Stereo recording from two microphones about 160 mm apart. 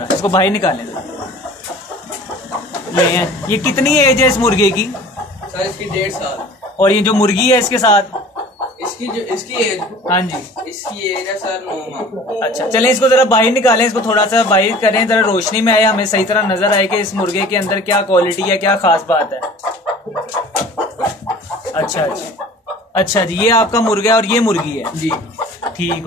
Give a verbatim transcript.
इसको बाहर निकालें। ये है, ये कितनी एज है इस मुर्गे की? सर इसकी डेढ़ साल। और ये जो मुर्गी है इसके साथ इसकी जो इसकी एज, हाँ जी इसकी एज है सर नौ माह। अच्छा चलें इसको जरा बाहर निकालें, इसको थोड़ा सा बाहर करें, जरा रोशनी में आए, हमें सही तरह नजर आए कि इस मुर्गे के अंदर क्या क्वालिटी है, क्या खास बात है। अच्छा अच्छा अच्छा जी, ये आपका मुर्गा है और ये मुर्गी है जी, ठीक।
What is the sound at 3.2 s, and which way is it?
Speech, 15° left (ahead or behind).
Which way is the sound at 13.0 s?
20° left (ahead or behind).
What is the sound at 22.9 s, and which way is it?
A man's voice, 20° left (ahead or behind).